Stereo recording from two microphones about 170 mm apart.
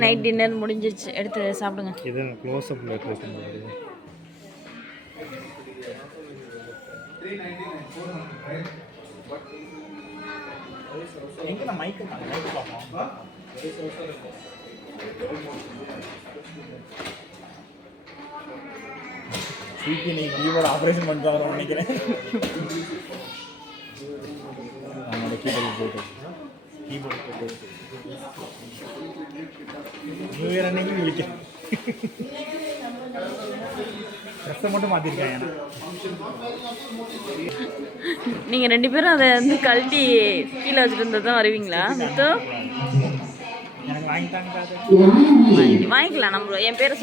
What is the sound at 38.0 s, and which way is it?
A woman's voice, 10° right (ahead or behind).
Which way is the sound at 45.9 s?
15° right (ahead or behind).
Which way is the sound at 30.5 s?
70° right (ahead or behind).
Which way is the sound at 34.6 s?
70° right (ahead or behind).